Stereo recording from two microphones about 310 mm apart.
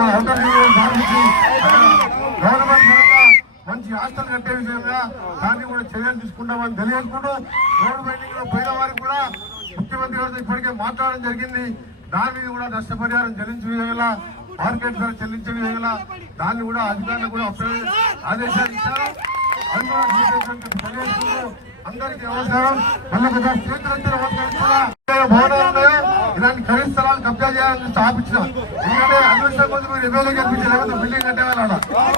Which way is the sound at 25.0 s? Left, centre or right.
Centre.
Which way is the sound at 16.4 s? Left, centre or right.
Centre.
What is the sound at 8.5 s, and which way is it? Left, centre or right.
A man's voice, centre.